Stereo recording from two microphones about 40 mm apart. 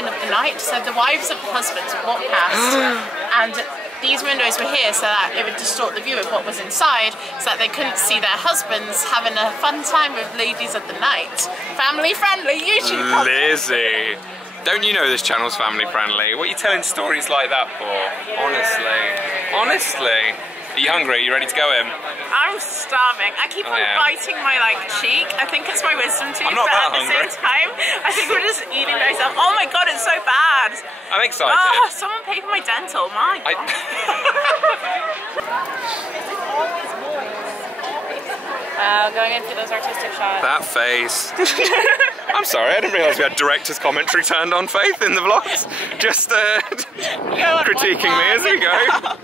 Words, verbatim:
of the night, so the wives of the husbands would walk past and these windows were here so that it would distort the view of what was inside, so that they couldn't see their husbands having a fun time with ladies of the night. Family friendly YouTube content. Lizzie, don't you know this channel's family friendly? What are you telling stories like that for? Honestly, honestly. Are you hungry? Are you ready to go in? I'm starving. I keep on oh, yeah. biting my like cheek. I think it's my wisdom tooth, but at the hungry. same time, I think we're just eating ourselves. Oh my god, it's so bad. I'm excited. Oh, someone pay for my dental. My god. I... uh, going in for those artistic shots. That face. I'm sorry, I didn't realise we had director's commentary turned on, Faith, in the vlogs. Just uh, critiquing me as we go.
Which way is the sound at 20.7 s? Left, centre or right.
Centre.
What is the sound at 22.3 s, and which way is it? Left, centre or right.
A woman's voice, right.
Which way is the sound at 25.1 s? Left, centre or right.
Centre.